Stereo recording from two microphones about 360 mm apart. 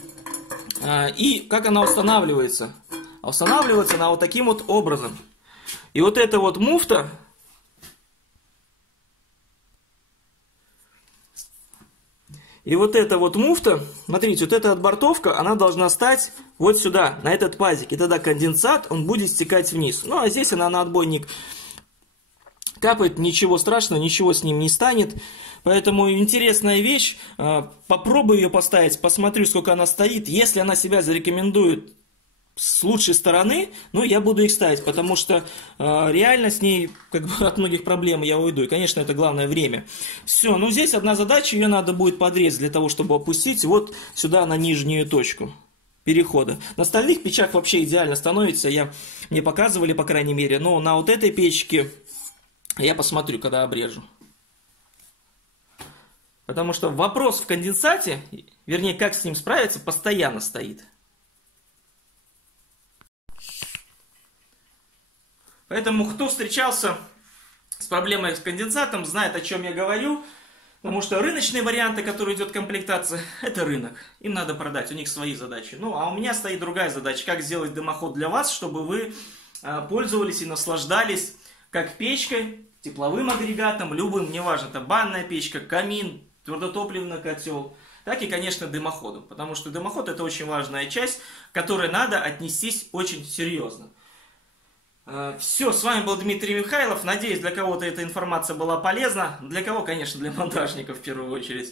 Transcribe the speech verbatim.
И как она устанавливается? Устанавливается она вот таким вот образом. И вот эта вот муфта, и вот эта вот муфта, смотрите, вот эта отбортовка, она должна стать вот сюда, на этот пазик. И тогда конденсат, он будет стекать вниз. Ну, а здесь она на отбойник капает, ничего страшного, ничего с ним не станет. Поэтому интересная вещь, попробую ее поставить, посмотрю, сколько она стоит. Если она себя зарекомендует с лучшей стороны, ну, я буду их ставить, потому что э, реально с ней как бы от многих проблем я уйду. И, конечно, это главное время. Все, ну, здесь одна задача, ее надо будет подрезать для того, чтобы опустить вот сюда на нижнюю точку перехода. На остальных печах вообще идеально становится, я, мне показывали, по крайней мере, но на вот этой печке я посмотрю, когда обрежу. Потому что вопрос в конденсате, вернее, как с ним справиться, постоянно стоит. Поэтому, кто встречался с проблемой с конденсатом, знает, о чем я говорю. Потому что рыночные варианты, которые идет комплектация, это рынок. Им надо продать, у них свои задачи. Ну, а у меня стоит другая задача, как сделать дымоход для вас, чтобы вы пользовались и наслаждались как печкой, тепловым агрегатом, любым, неважно, это банная печка, камин, твердотопливный котел, так и, конечно, дымоходом. Потому что дымоход — это очень важная часть, к которой надо отнестись очень серьезно. Все, с вами был Дмитрий Михайлов. Надеюсь, для кого-то эта информация была полезна. Для кого, конечно, для монтажников в первую очередь.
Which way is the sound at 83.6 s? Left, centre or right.
Centre.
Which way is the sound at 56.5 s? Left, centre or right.
Centre.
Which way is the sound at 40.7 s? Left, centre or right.
Centre.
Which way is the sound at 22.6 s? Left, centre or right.
Centre.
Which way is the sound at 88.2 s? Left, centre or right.
Centre.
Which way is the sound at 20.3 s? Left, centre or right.
Centre.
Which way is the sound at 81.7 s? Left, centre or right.
Centre.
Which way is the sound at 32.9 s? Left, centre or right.
Centre.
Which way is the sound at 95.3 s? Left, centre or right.
Centre.